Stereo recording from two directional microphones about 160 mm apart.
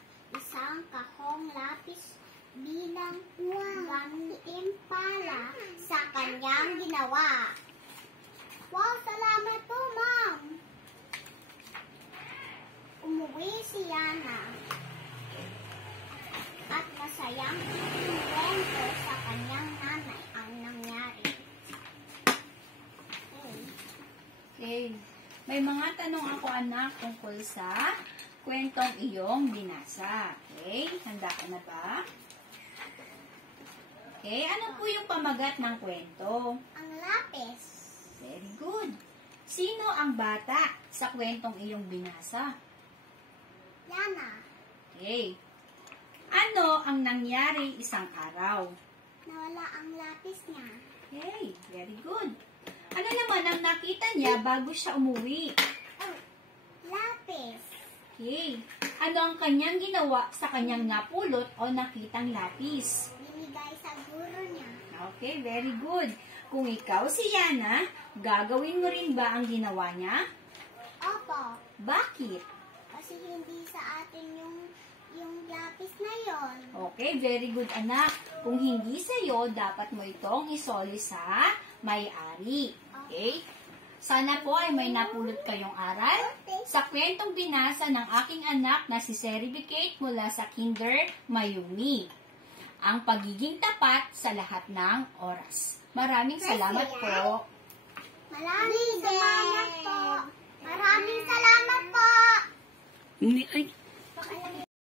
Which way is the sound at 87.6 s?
50° right (ahead or behind).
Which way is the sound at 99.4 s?
10° right (ahead or behind).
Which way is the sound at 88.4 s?
25° right (ahead or behind).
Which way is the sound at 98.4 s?
10° left (ahead or behind).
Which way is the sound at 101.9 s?
10° left (ahead or behind).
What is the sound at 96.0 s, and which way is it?
Speech, 25° right (ahead or behind).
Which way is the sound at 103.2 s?
Centre (ahead or behind).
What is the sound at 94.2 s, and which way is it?
Speech, 30° right (ahead or behind).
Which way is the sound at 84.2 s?
20° right (ahead or behind).